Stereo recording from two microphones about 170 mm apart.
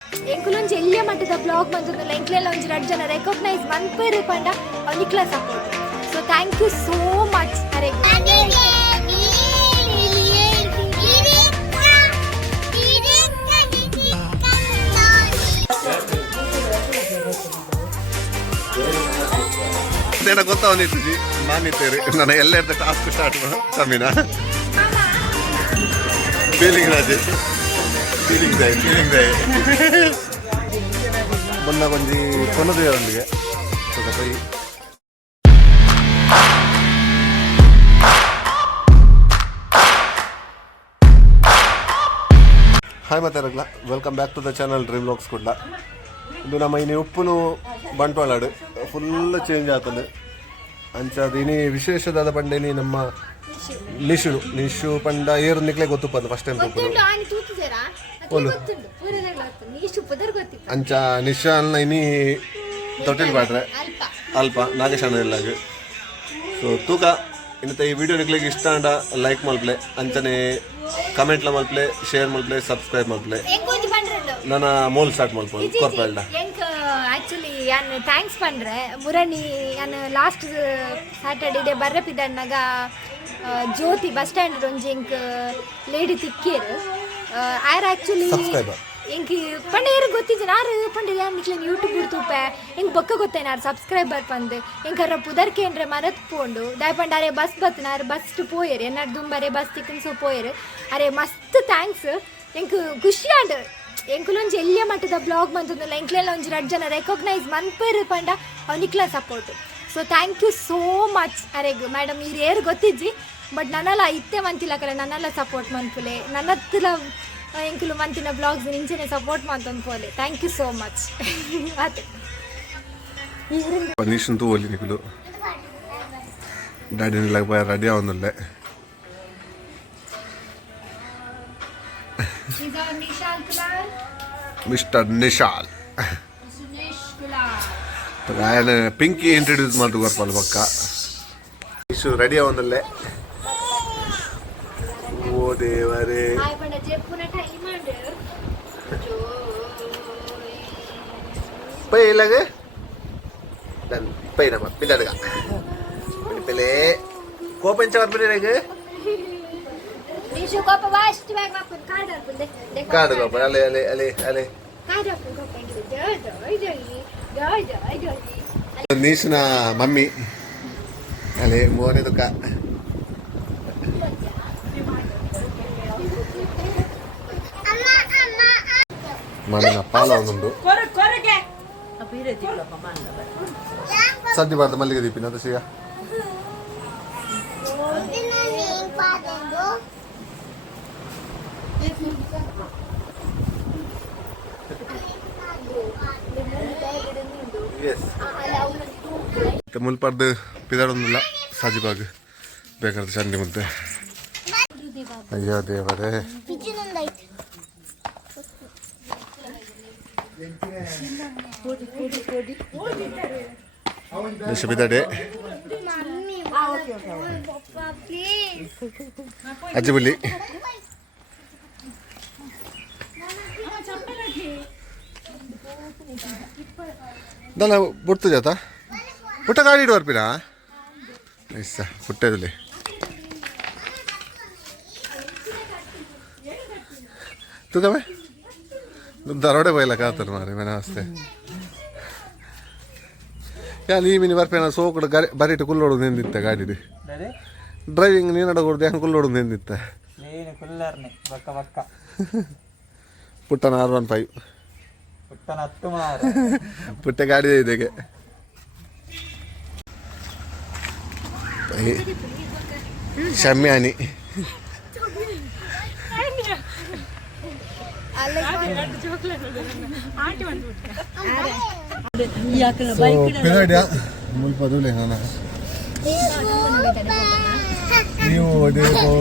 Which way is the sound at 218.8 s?
5° left (ahead or behind).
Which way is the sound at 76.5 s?
5° right (ahead or behind).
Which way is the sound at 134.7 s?
5° right (ahead or behind).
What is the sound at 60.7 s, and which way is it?
A man's voice, 5° right (ahead or behind).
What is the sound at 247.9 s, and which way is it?
A man's voice, 5° right (ahead or behind).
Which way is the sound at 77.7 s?
10° left (ahead or behind).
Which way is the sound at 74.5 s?
10° right (ahead or behind).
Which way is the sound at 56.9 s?
85° right.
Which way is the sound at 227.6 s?
5° left (ahead or behind).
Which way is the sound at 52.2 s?
5° right (ahead or behind).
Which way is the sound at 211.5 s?
Centre (ahead or behind).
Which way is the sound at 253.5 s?
Centre (ahead or behind).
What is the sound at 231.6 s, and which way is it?
A man's voice, centre (ahead or behind).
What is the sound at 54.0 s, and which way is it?
A man's voice, centre (ahead or behind).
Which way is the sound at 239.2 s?
Centre (ahead or behind).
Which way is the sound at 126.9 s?
Centre (ahead or behind).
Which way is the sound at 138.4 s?
5° right (ahead or behind).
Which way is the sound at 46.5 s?
15° left (ahead or behind).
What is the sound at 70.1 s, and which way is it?
A woman's voice, centre (ahead or behind).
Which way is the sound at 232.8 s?
20° right (ahead or behind).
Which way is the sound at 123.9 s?
Centre (ahead or behind).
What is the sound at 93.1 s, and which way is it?
A woman's voice, centre (ahead or behind).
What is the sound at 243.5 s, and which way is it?
A man's voice, centre (ahead or behind).